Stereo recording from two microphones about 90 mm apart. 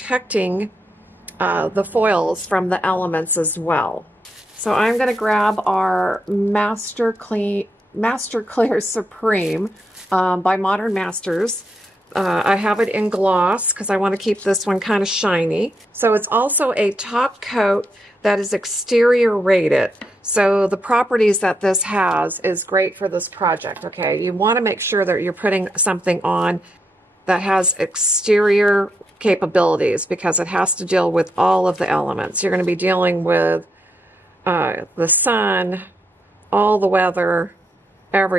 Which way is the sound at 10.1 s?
15° left (ahead or behind).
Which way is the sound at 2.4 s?
15° left (ahead or behind).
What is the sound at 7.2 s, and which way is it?
A woman's voice, 20° left (ahead or behind).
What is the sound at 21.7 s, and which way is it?
Speech, 10° right (ahead or behind).